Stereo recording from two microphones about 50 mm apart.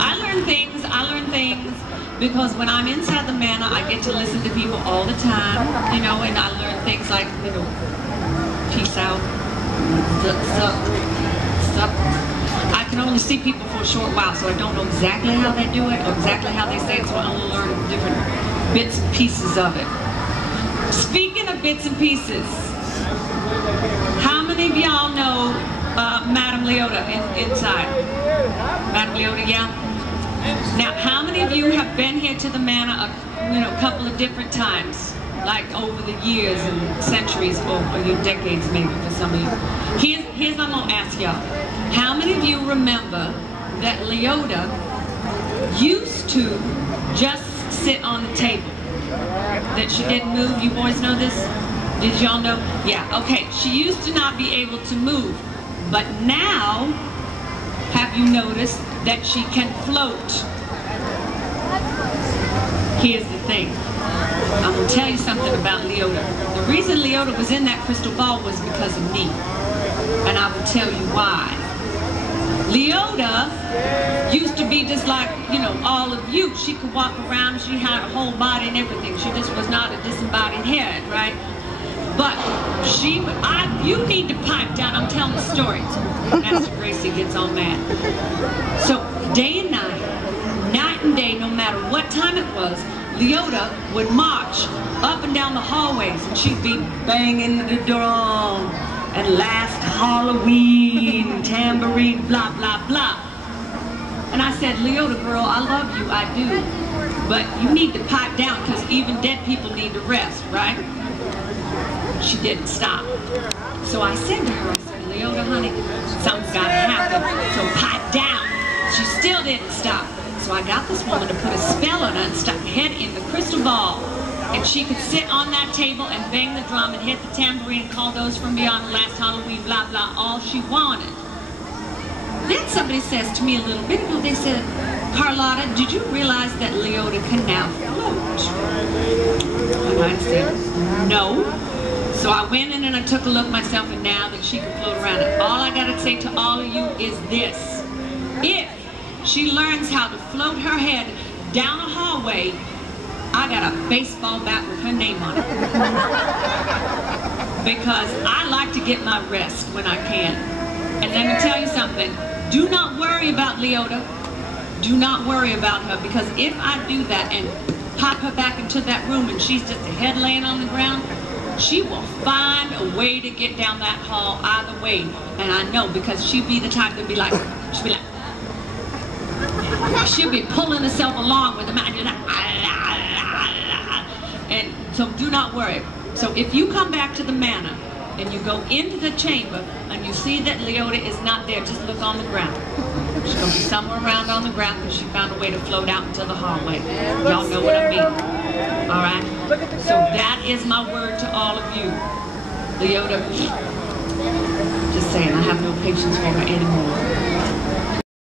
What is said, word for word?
I learn things, I learn things because when I'm inside the manor, I get to listen to people all the time, you know, and I learn things like, you know, peace out, suck, suck, suck. I can only see people for a short while, so I don't know exactly how they do it or exactly how they say it, so I only learn different bits and pieces of it. Speaking of bits and pieces, how many of y'all know uh, Madame Leota in, inside? Madame Leota, yeah? Now, how many of you have been here to the manor a you know, couple of different times? Like over the years and centuries, or, or your decades maybe for some of you. Here's, here's what I'm gonna ask y'all. How many of you remember that Leota used to just sit on the table? That she didn't move? You boys know this? Did y'all know? Yeah, okay. She used to not be able to move. But now, have you noticed that she can float? Here's the thing. I'm going to tell you something about Leota. The reason Leota was in that crystal ball was because of me. And I will tell you why. Leota used to be just like, you know, all of you. She could walk around, she had a whole body and everything. She just was not a disembodied head, right? But she, I, you need to pipe down. I'm telling the story. Master Gracie gets all mad. So, day and night, night and day, no matter what time it was, Leota would march up and down the hallways, and she'd be banging the drum, and last Halloween, tambourine, blah, blah, blah. And I said, Leota, girl, I love you, I do, but you need to pipe down, because even dead people need to rest, right? She didn't stop. So I said to her, I said, Leota, honey, something's got to happen, so pipe down. She still didn't stop. So I got this woman to put a spell on her and stuck her head in the crystal ball. And she could sit on that table and bang the drum and hit the tambourine and call those from beyond the last Halloween, blah, blah, all she wanted. Then somebody says to me a little bit ago, they said, Carlotta, did you realize that Leota can now float? And I said, no. So I went in and I took a look myself, and now that she can float around it, all I got to say to all of you is this. If she learns how to float her head down a hallway, I got a baseball bat with her name on it. Because I like to get my rest when I can. And let me tell you something. Do not worry about Leota. Do not worry about her, because if I do that and pop her back into that room and she's just a head laying on the ground, she will find a way to get down that hall either way. And I know, because she'll be the type to be like, she'll be like, she'll be pulling herself along with the man. And so do not worry. So if you come back to the manor and you go into the chamber and you see that Leota is not there, just look on the ground. She's going to be somewhere around on the ground because she found a way to float out into the hallway. Y'all know what I mean. All right? So that is my word to all of you. Leota, just saying, I have no patience for her anymore.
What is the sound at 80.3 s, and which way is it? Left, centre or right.
A woman's voice, right.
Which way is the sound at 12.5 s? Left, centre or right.
Right.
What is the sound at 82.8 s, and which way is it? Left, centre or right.
A woman's voice, right.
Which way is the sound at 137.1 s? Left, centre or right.
Right.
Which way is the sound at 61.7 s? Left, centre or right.
Centre.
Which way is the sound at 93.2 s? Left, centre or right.
Right.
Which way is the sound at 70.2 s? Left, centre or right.
Right.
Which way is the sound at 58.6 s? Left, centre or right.
Right.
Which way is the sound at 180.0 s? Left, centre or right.
Right.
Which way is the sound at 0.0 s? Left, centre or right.
Right.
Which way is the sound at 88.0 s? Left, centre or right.
Right.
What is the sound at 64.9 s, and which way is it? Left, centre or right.
A woman's voice, right.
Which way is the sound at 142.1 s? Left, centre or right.
Right.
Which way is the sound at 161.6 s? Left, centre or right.
Right.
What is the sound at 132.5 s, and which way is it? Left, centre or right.
A woman's voice, right.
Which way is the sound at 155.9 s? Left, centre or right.
Left.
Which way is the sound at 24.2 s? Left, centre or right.
Right.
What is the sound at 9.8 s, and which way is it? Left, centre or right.
Vehicle, left.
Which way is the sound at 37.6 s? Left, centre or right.
Right.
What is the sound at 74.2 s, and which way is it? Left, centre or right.
A woman's voice, right.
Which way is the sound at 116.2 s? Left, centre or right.
Right.